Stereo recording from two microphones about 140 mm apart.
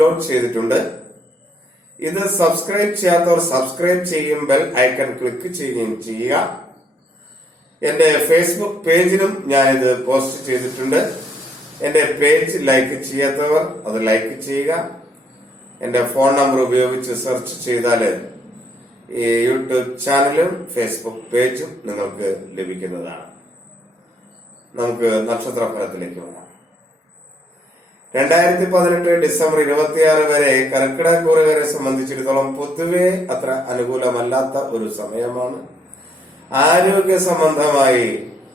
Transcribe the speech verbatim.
Download ചെയ്തിട്ടുണ്ട്. ഇത് subscribe ചെയ്യാത്തവർ സബ്സ്ക്രൈബ് ചെയ്യും, ബെൽ ഐക്കൺ ക്ലിക്ക് ചെയ്യുകയും ചെയ്യുക. എന്റെ ഫേസ്ബുക്ക് പേജിലും ഞാനിത് പോസ്റ്റ് ചെയ്തിട്ടുണ്ട്. എന്റെ പേജ് ലൈക്ക് ചെയ്യാത്തവർ അത് ലൈക്ക് ചെയ്യുക. എന്റെ ഫോൺ നമ്പർ ഉപയോഗിച്ച് സെർച്ച് ചെയ്താൽ ഈ യൂട്യൂബ് ചാനലും ഫേസ്ബുക്ക് പേജും നിങ്ങൾക്ക് ലഭിക്കുന്നതാണ്. നമുക്ക് നക്ഷത്രഫലത്തിലേക്ക് വരാം. രണ്ടായിരത്തി പതിനെട്ട് ഡിസംബർ ഇരുപത്തിയാറ് വരെ കർക്കിടക കൂറുകാരെ സംബന്ധിച്ചിടത്തോളം പൊതുവെ അത്ര അനുകൂലമല്ലാത്ത ഒരു സമയമാണ്. ആരോഗ്യ സംബന്ധമായി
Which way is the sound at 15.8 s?
15° right (ahead or behind).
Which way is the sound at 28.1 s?
20° right (ahead or behind).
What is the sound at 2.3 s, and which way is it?
A man's voice, 15° right (ahead or behind).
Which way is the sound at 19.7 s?
15° right (ahead or behind).